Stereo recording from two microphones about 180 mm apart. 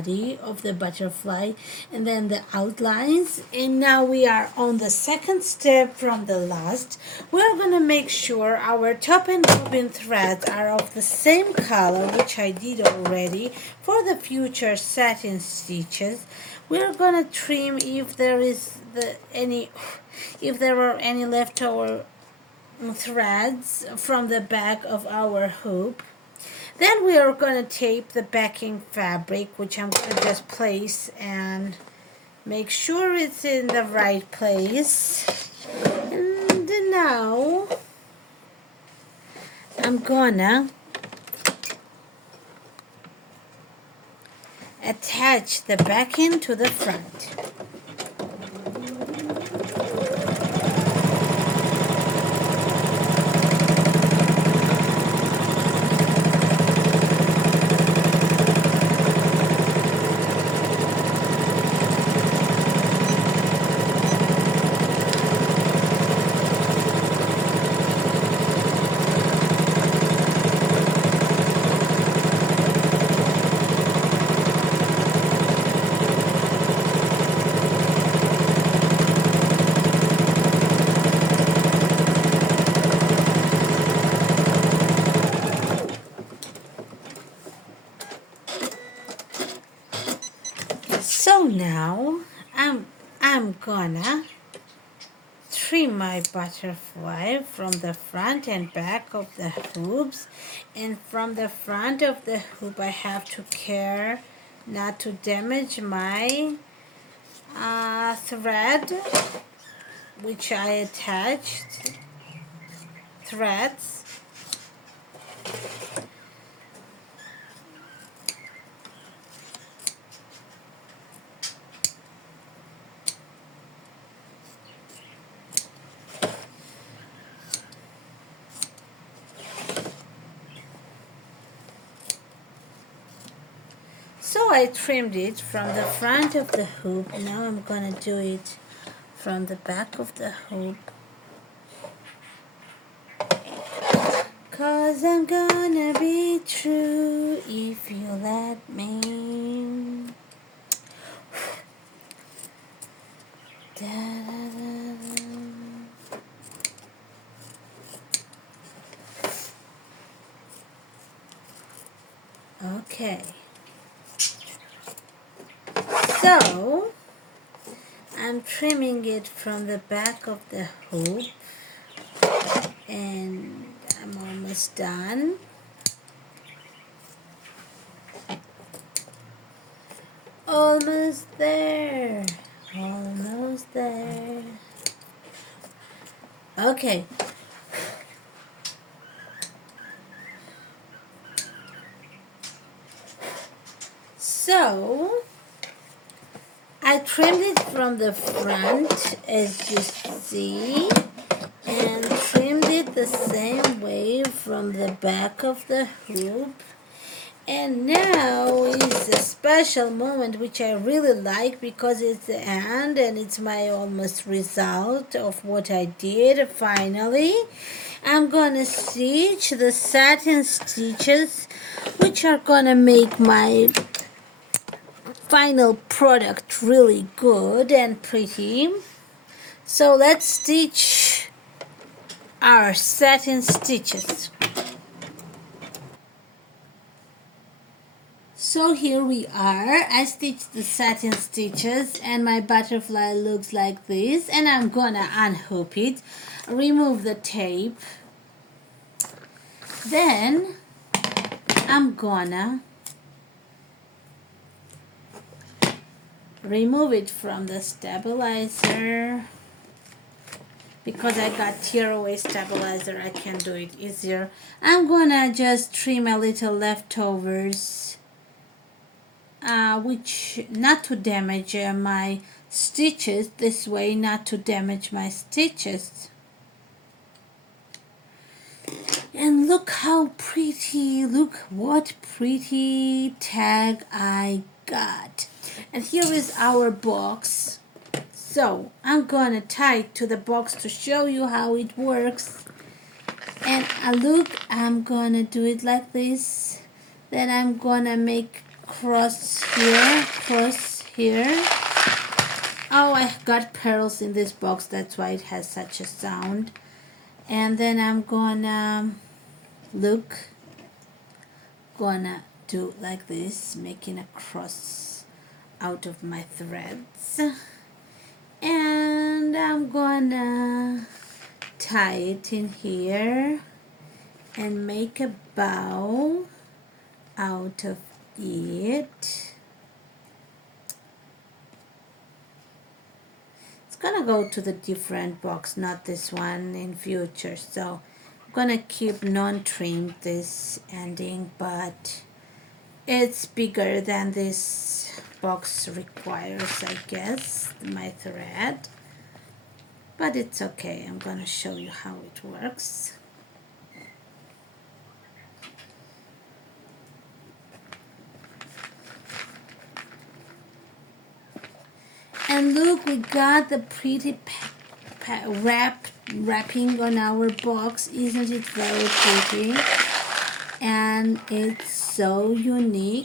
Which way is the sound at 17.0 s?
55° left (ahead or behind).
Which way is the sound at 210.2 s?
50° left (ahead or behind).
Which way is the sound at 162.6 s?
50° left (ahead or behind).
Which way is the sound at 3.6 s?
60° left (ahead or behind).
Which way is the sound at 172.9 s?
55° left (ahead or behind).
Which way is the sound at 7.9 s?
50° left (ahead or behind).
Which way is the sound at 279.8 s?
55° left (ahead or behind).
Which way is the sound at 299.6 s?
5° left (ahead or behind).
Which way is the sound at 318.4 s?
65° left (ahead or behind).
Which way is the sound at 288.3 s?
60° left (ahead or behind).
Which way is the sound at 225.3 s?
90° left.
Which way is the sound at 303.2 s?
60° left (ahead or behind).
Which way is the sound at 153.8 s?
65° left (ahead or behind).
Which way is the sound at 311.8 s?
60° left (ahead or behind).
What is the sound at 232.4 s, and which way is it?
Speech, 65° left (ahead or behind).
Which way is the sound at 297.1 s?
60° left (ahead or behind).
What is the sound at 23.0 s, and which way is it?
Speech, 55° left (ahead or behind).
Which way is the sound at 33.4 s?
55° left (ahead or behind).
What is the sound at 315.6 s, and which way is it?
Speech, 60° left (ahead or behind).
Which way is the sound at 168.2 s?
50° left (ahead or behind).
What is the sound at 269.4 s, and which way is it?
A woman's voice, 60° left (ahead or behind).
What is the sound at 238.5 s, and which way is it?
Speech, 55° left (ahead or behind).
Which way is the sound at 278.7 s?
50° left (ahead or behind).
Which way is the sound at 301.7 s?
10° left (ahead or behind).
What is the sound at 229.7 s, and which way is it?
Speech, 60° left (ahead or behind).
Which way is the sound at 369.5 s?
5° left (ahead or behind).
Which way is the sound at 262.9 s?
85° left.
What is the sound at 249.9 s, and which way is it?
Speech, 60° left (ahead or behind).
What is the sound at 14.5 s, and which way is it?
Speech, 55° left (ahead or behind).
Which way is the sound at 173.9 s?
55° left (ahead or behind).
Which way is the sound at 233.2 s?
50° left (ahead or behind).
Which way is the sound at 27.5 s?
50° left (ahead or behind).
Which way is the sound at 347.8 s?
65° left (ahead or behind).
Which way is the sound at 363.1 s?
55° left (ahead or behind).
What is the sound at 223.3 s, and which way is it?
Speech, 90° left.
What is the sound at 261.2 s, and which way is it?
A woman's voice, 60° left (ahead or behind).